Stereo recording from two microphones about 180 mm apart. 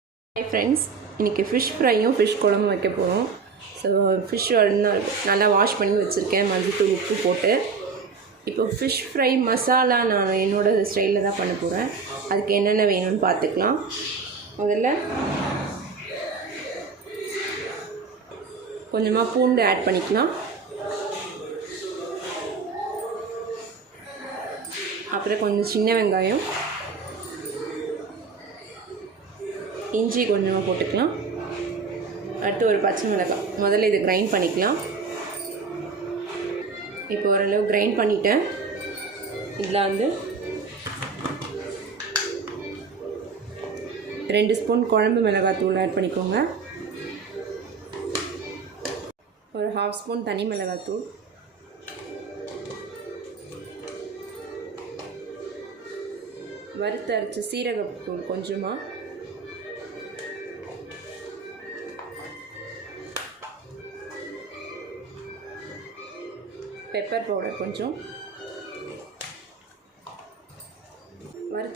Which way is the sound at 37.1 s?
50° right (ahead or behind).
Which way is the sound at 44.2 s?
70° right (ahead or behind).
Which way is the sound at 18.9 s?
60° right (ahead or behind).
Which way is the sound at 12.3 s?
55° right (ahead or behind).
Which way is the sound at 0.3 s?
50° right (ahead or behind).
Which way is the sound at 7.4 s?
55° right (ahead or behind).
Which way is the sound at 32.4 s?
50° right (ahead or behind).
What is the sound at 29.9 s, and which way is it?
A woman's voice, 50° right (ahead or behind).